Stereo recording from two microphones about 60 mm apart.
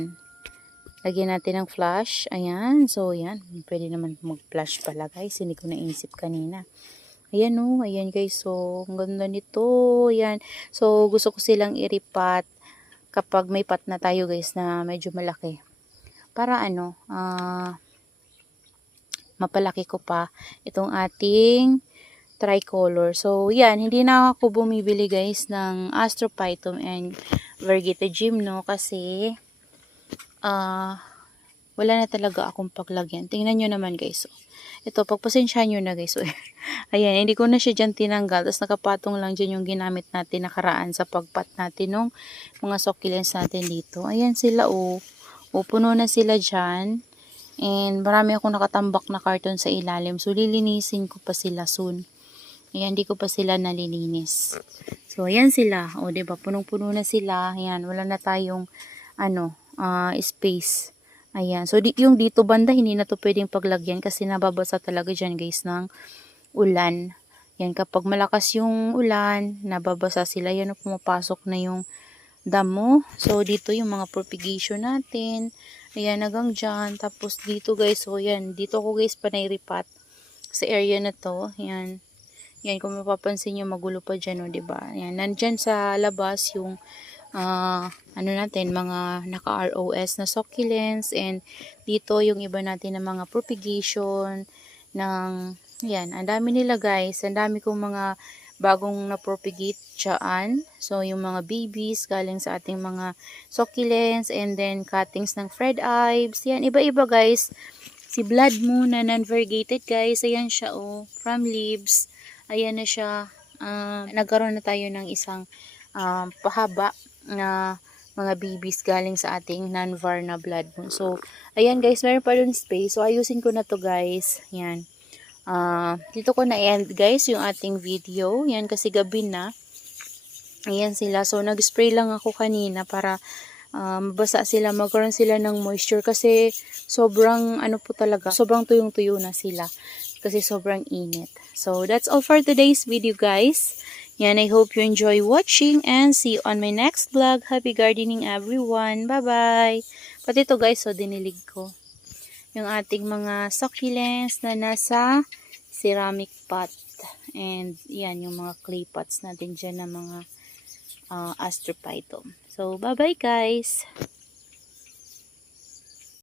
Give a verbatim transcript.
Lagyan natin ng flash. Ayan. So, ayan. Pwede naman mag-flash pala guys. Hindi ko naisip kanina. Ayan o. Oh, ayan guys. So, ang ganda nito. Ayan. So, gusto ko silang iripat kapag may pot na tayo guys na medyo malaki. Para ano, ah, uh, mapalaki ko pa itong ating tricolor. So, yan. Hindi na ako bumibili guys ng Astrophytum and Variegated Gymno kasi Uh, wala na talaga akong paglagyan. Tingnan nyo naman guys. So, ito, pagpasensya nyo na guys. So, ayan, hindi ko na siya dyan tinanggal. Tapos nakapatong lang dyan yung ginamit natin nakaraan sa pagpat natin ng mga succulents natin dito. Ayan sila o. Oh. O, puno na sila dyan. And marami akong nakatambak na karton sa ilalim. So, lilinisin ko pa sila soon. Ayan, hindi ko pa sila nalilinis. So, ayan sila. O, diba? Punong-puno na sila. Ayan, wala na tayong ano, Uh, space. Ayan. So, di, yung dito banda, hindi na to pwedeng paglagyan kasi nababasa talaga dyan guys ng ulan. Yan. Kapag malakas yung ulan, nababasa sila. Yan, pumapasok na yung damo. So, dito yung mga propagation natin. Ayan, hanggang dyan. Tapos, dito guys. So, yan. Dito ko guys panairipat sa area na to. Yan. Yan. Kung mapapansin nyo, magulo pa dyan. O, diba? Yan. Nandyan sa labas yung Uh, ano natin, mga naka-R O S na succulents, and dito yung iba natin na mga propagation ng, yan, ang dami nila guys, ang dami kong mga bagong na-propagate dyan. So, yung mga babies galing sa ating mga succulents, and then cuttings ng Fred Ives, yan, iba-iba guys. Si Blood Moon na non-variegated guys, ayan siya oh, from leaves, ayan na siya, uh, nagkaroon na tayo ng isang uh, pahaba na mga babies galing sa ating non-var na Blood Moon. So, ayan guys, meron pa dun space. So, ayusin ko na to guys. Yan. Uh, dito ko na-end guys yung ating video. Yan, kasi gabi na. Ayan sila. So, nag-spray lang ako kanina para uh, mabasa sila. Magkaroon sila ng moisture kasi sobrang, ano po talaga, sobrang tuyong-tuyo na sila. Kasi sobrang init. So, that's all for today's video guys. Yan, I hope you enjoy watching and see you on my next vlog. Happy gardening everyone. Bye-bye. Pati ito guys, so dinilig ko yung ating mga succulents na nasa ceramic pot. And yan, yung mga clay pots natin dyan na mga uh, Astrophytum. So, bye-bye guys.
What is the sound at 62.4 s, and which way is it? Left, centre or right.
Speech, right.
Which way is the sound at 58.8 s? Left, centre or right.
Right.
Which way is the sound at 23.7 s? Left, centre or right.
Right.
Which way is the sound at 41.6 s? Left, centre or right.
Centre.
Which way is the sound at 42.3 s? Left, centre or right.
Centre.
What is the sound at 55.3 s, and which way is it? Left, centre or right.
Speech, right.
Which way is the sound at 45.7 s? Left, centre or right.
Right.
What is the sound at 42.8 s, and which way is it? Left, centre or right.
Speech, right.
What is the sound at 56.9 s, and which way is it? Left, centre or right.
Speech, right.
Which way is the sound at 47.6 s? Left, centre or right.
Right.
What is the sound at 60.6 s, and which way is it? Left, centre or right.
Speech, right.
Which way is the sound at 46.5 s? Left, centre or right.
Right.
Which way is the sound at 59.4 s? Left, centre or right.
Right.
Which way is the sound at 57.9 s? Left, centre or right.
Right.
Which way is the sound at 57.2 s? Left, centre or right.
Right.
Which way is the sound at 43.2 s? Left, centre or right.
Right.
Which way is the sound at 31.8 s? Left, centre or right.
Left.